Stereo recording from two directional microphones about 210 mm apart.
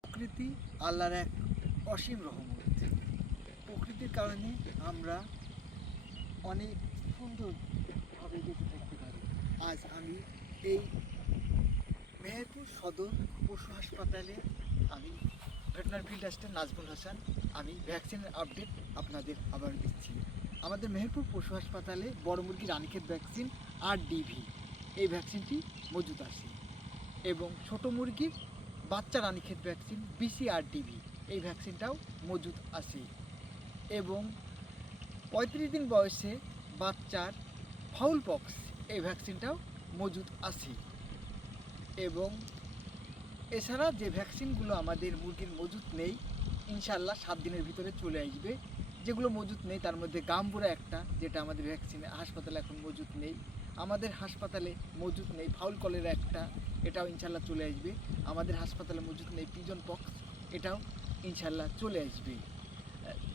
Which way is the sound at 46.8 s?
Centre (ahead or behind).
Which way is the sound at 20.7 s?
Centre (ahead or behind).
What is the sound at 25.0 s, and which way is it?
Speech, 5° right (ahead or behind).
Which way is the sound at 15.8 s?
Centre (ahead or behind).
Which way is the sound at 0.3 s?
5° right (ahead or behind).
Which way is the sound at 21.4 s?
5° right (ahead or behind).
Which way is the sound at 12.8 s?
30° right (ahead or behind).